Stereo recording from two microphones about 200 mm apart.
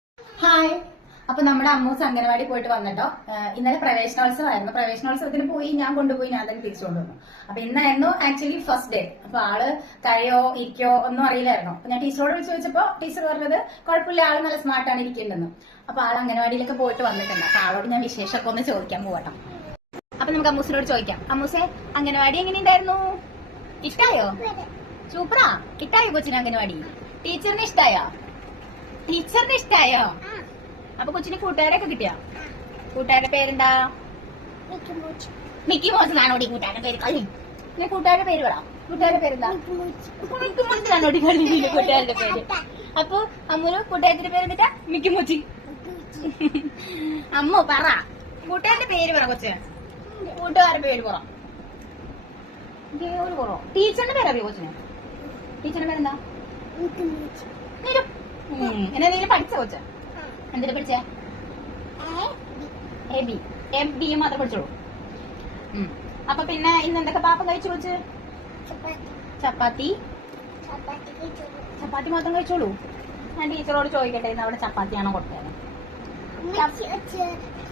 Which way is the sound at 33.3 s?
25° left (ahead or behind).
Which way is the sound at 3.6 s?
15° left (ahead or behind).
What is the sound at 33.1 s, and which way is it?
Speech, 35° left (ahead or behind).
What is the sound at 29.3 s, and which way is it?
Speech, 25° left (ahead or behind).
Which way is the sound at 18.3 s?
20° left (ahead or behind).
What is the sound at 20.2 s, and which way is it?
A woman's voice, 20° left (ahead or behind).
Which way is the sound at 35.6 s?
25° left (ahead or behind).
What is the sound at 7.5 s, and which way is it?
A woman's voice, 15° left (ahead or behind).